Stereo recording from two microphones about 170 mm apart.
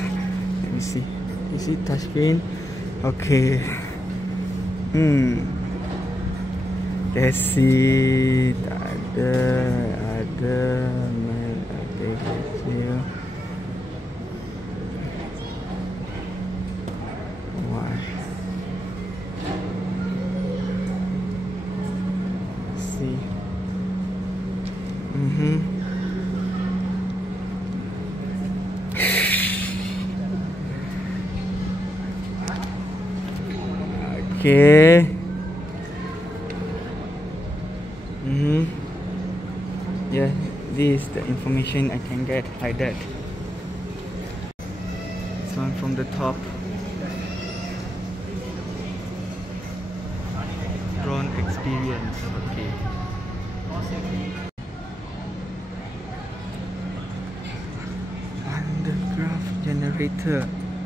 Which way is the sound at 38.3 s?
10° left (ahead or behind).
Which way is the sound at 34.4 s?
15° left (ahead or behind).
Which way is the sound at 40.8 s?
15° left (ahead or behind).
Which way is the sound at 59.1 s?
15° right (ahead or behind).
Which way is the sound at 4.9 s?
15° left (ahead or behind).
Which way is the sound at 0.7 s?
20° left (ahead or behind).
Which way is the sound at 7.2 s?
10° left (ahead or behind).